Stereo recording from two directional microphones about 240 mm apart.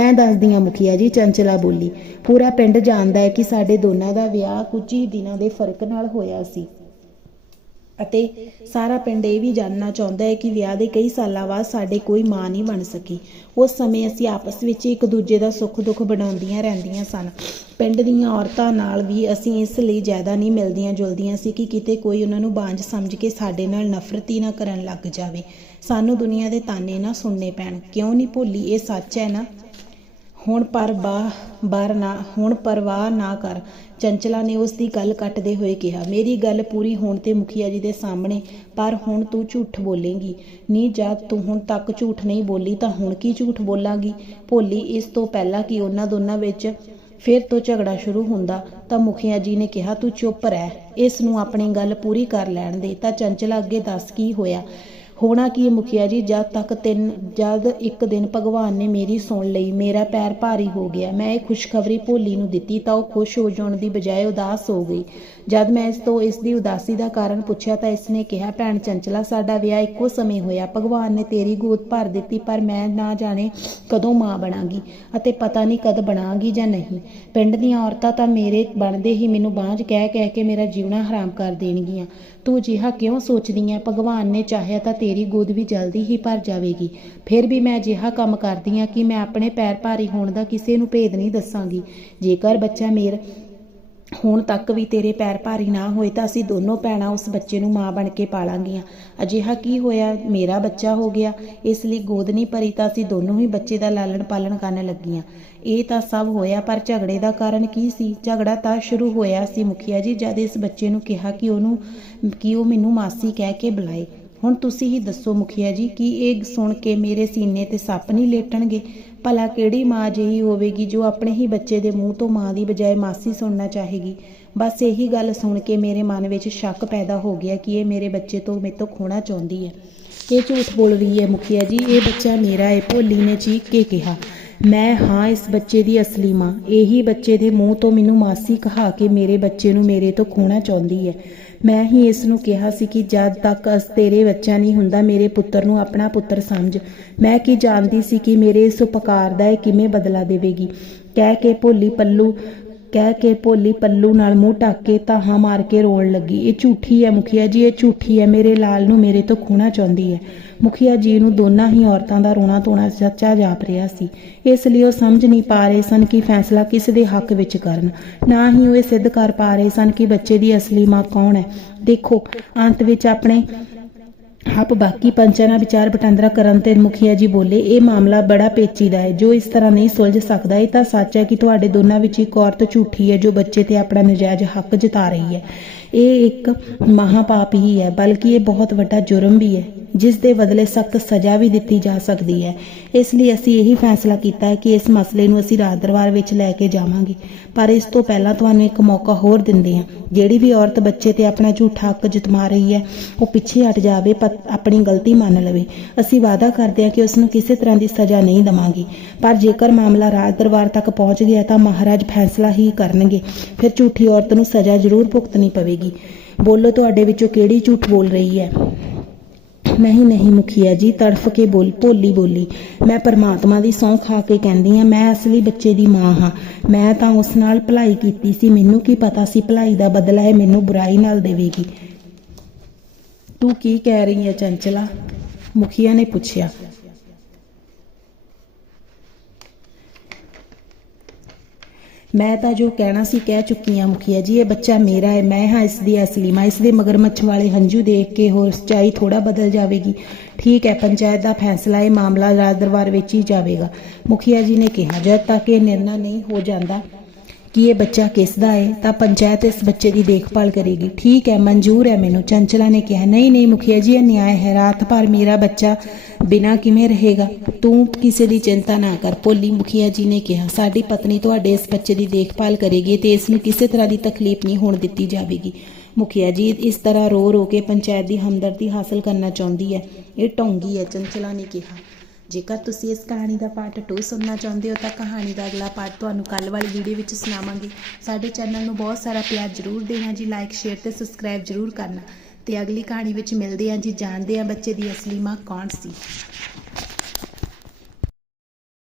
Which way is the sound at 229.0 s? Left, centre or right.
Left.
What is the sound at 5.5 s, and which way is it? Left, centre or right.
Speech, centre.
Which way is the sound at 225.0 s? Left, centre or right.
Left.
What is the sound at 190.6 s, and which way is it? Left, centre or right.
Speech, left.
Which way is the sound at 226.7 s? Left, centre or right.
Left.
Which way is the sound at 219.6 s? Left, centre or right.
Left.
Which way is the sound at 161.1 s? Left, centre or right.
Left.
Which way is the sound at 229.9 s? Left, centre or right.
Left.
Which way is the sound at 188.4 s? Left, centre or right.
Left.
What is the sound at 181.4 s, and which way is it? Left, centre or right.
Speech, left.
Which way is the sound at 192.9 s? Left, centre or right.
Left.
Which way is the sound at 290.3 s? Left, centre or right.
Centre.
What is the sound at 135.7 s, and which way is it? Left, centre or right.
A woman's voice, left.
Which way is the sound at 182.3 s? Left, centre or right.
Left.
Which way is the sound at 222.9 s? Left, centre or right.
Left.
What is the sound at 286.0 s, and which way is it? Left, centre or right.
A woman's voice, centre.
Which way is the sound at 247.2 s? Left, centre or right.
Left.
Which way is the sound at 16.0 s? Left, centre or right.
Centre.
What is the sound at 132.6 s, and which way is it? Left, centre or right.
A woman's voice, left.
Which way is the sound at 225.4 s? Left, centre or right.
Left.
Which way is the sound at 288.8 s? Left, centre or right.
Centre.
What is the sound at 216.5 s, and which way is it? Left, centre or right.
Speech, left.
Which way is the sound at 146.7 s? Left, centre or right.
Left.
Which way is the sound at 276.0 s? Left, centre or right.
Left.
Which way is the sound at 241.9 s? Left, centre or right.
Left.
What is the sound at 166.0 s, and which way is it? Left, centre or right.
Speech, left.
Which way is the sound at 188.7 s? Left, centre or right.
Left.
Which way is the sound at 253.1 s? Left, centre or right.
Left.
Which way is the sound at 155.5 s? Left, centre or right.
Left.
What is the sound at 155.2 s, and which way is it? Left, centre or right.
Speech, left.